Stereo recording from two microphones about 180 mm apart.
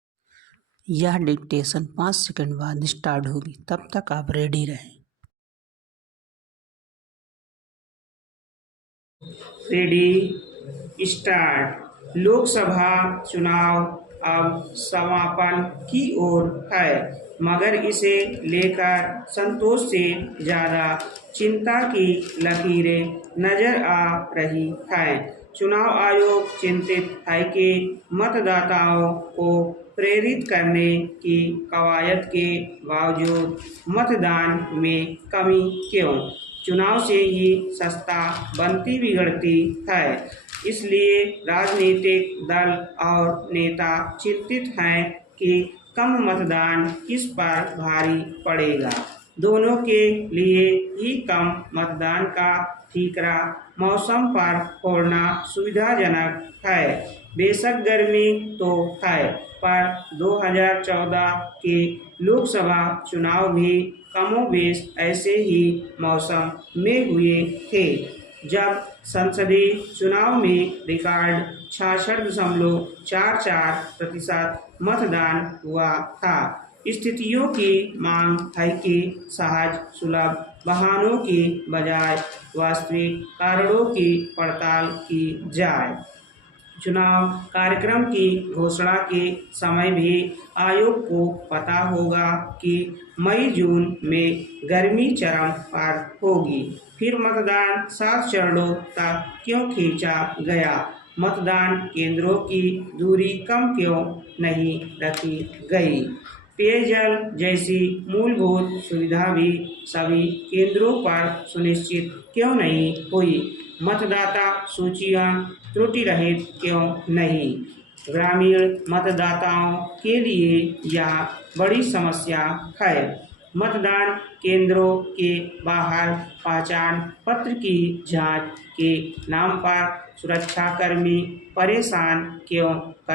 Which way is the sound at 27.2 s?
55° right (ahead or behind).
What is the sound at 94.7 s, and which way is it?
Speech, 50° right (ahead or behind).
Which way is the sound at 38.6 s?
55° right (ahead or behind).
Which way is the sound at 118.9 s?
45° right (ahead or behind).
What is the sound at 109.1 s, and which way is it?
Speech, 50° right (ahead or behind).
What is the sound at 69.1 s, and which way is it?
Speech, 50° right (ahead or behind).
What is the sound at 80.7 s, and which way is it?
Speech, 50° right (ahead or behind).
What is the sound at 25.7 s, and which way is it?
Speech, 55° right (ahead or behind).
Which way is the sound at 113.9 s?
50° right (ahead or behind).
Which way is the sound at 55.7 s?
55° right (ahead or behind).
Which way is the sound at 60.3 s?
50° right (ahead or behind).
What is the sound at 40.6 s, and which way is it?
Speech, 55° right (ahead or behind).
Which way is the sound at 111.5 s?
50° right (ahead or behind).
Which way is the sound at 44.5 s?
55° right (ahead or behind).